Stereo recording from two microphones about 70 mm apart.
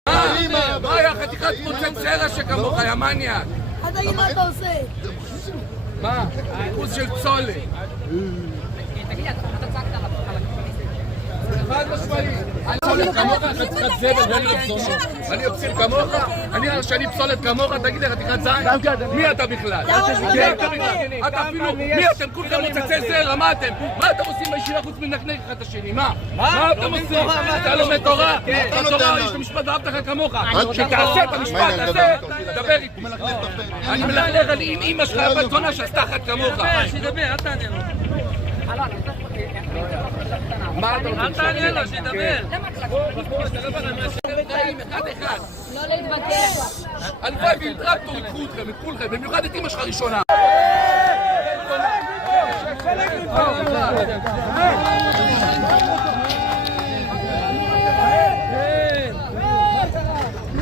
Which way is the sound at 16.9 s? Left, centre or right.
Centre.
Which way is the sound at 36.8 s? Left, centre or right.
Centre.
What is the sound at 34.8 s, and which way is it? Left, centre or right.
A man's voice, right.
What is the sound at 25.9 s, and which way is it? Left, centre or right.
A man's voice, right.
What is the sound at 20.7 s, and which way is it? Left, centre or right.
Speech, centre.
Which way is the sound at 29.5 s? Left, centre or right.
Right.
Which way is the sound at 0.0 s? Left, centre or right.
Centre.